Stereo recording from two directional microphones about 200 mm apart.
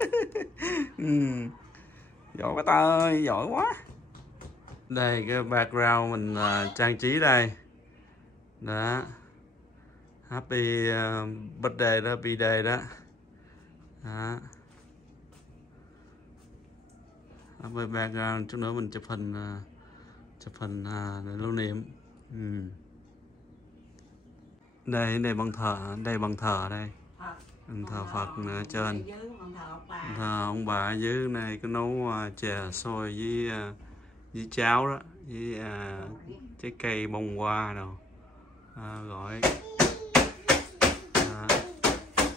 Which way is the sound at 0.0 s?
10° left (ahead or behind).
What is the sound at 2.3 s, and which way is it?
Speech, 10° left (ahead or behind).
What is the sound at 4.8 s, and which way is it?
Speech, 15° left (ahead or behind).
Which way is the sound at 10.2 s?
10° left (ahead or behind).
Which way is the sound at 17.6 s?
15° left (ahead or behind).